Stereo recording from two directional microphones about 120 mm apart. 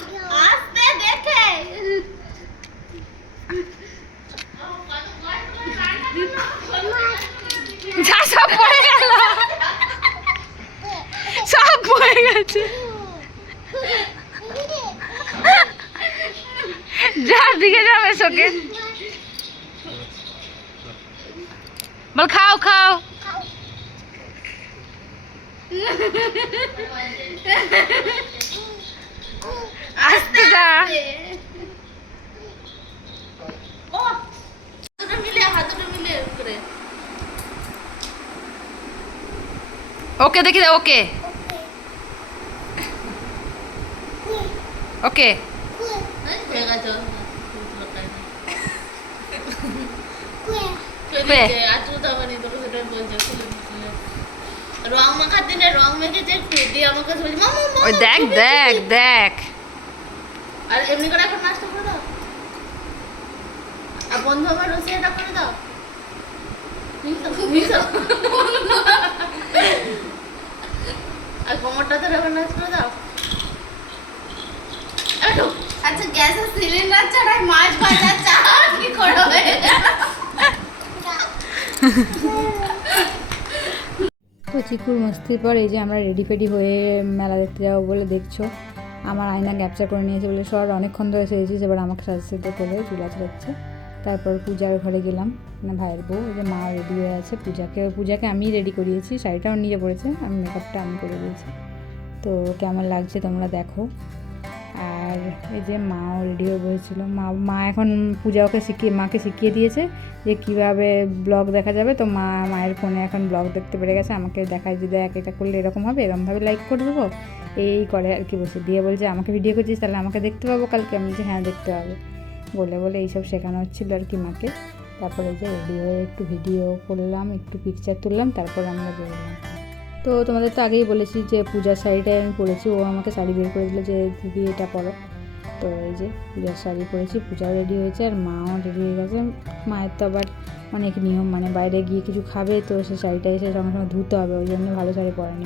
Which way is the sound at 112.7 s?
Centre (ahead or behind).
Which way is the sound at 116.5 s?
Centre (ahead or behind).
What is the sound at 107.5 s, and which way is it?
Speech, 25° left (ahead or behind).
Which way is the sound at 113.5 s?
35° left (ahead or behind).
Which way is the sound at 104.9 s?
Centre (ahead or behind).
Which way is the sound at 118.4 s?
5° left (ahead or behind).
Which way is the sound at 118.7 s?
30° left (ahead or behind).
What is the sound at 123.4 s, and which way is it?
Speech, 30° left (ahead or behind).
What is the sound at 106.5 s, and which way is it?
Speech, centre (ahead or behind).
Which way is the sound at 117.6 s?
20° left (ahead or behind).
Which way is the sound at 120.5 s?
Centre (ahead or behind).